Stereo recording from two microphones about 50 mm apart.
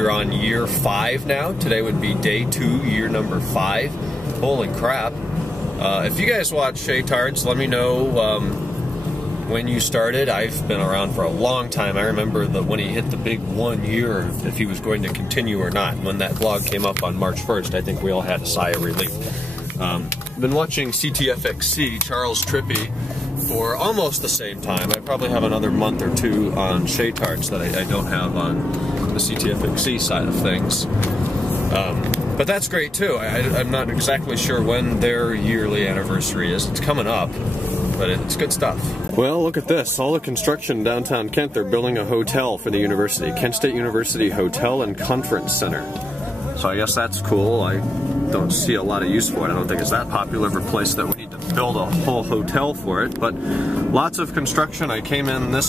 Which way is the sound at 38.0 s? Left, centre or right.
Centre.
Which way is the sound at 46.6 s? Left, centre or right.
Left.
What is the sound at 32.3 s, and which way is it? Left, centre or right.
Speech, centre.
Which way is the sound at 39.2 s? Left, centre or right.
Right.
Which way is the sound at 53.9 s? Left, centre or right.
Centre.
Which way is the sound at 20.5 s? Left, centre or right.
Centre.